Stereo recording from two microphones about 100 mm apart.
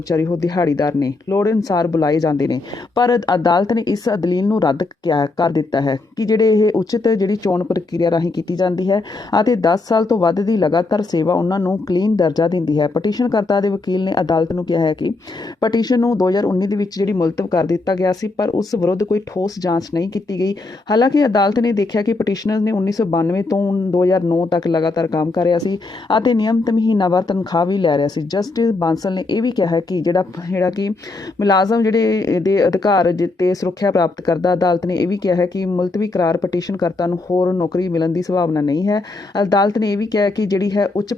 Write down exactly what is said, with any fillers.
ਕਰਮਚਾਰੀ ਹੋ ਦਿਹਾੜੀਦਾਰ ਨੇ ਲੋੜ ਅਨੁਸਾਰ ਬੁਲਾਏ ਜਾਂਦੇ ਨੇ। ਪਰ ਅਦਾਲਤ ਨੇ ਇਸ ਦਲੀਲ ਨੂੰ ਰੱਦ ਕਰ ਦਿੱਤਾ ਹੈ ਕਿ ਜਿਹੜੇ ਇਹ ਉਚਿਤ ਜਿਹੜੀ ਚੋਣ ਪ੍ਰਕਿਰਿਆ ਰਾਹੀਂ ਕੀਤੀ ਜਾਂਦੀ ਹੈ ਅਤੇ ਦਸ ਸਾਲ ਤੋਂ ਵੱਧ ਦੀ ਲਗਾਤਾਰ ਸੇਵਾ ਉਹਨਾਂ ਨੂੰ ਕਲੀਨ ਦਰਜਾ ਦਿੰਦੀ ਹੈ। ਪਟੀਸ਼ਨਕਰਤਾ ਦੇ ਵਕੀਲ ਨੇ ਅਦਾਲਤ ਨੂੰ ਕਿਹਾ ਹੈ ਕਿ ਪਟੀਸ਼ਨ ਨੂੰ ਦੋ ਹਜ਼ਾਰ ਉੱਨੀ ਦੇ ਵਿੱਚ ਜਿਹੜੀ ਮੁਲਤਵ ਕਰ ਦਿੱਤਾ ਗਿਆ ਸੀ, ਪਰ ਉਸ ਵਿਰੁੱਧ ਕੋਈ ਠੋਸ ਜਾਂਚ ਨਹੀਂ ਕੀਤੀ ਗਈ। ਹਾਲਾਂਕਿ ਅਦਾਲਤ ਨੇ ਦੇਖਿਆ ਕਿ ਪਟੀਸ਼ਨਰ ਨੇ ਉੱਨੀ ਸੌ ਬਾਨਵੇਂ ਤੋਂ ਦੋ ਹਜ਼ਾਰ ਨੌ ਤੱਕ ਲਗਾਤਾਰ ਕੰਮ ਕਰ ਰਿਹਾ ਸੀ ਅਤੇ ਨਿਯਮਿਤ ਮਹੀਨਾਵਾਰ ਤਨਖਾਹ ਵੀ ਲੈ ਰਿਹਾ ਸੀ। ਜਸਟਿਸ ਬਾਂਸਲ ਨੇ ਇਹ ਵੀ ਕਿਹਾ ਕਿ ਜਿਹੜਾ ਜਿਹੜਾ ਕਿ ਮੁਲਾਜ਼ਮ ਜਿਹੜੇ ਦੇ ਅਧਿਕਾਰ ਤੇ ਸੁਰੱਖਿਆ ਪ੍ਰਾਪਤ ਕਰਦਾ, ਅਦਾਲਤ ਨੇ ਇਹ ਵੀ ਕਿਹਾ ਹੈ ਕਿ ਮੁਲਤਵੀ ਕਰਾਰ ਪਟੀਸ਼ਨਕਰਤਾ ਨੂੰ ਹੋਰ ਨੌਕਰੀ ਮਿਲਣ ਦੀ ਸੰਭਾਵਨਾ ਨਹੀਂ ਹੈ। ਅਦਾਲਤ ਨੇ ਇਹ ਵੀ ਕਿਹਾ ਕਿ ਜਿਹੜੀ ਹੈ ਉੱਚ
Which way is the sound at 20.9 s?
45° left (ahead or behind).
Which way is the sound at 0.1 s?
35° left (ahead or behind).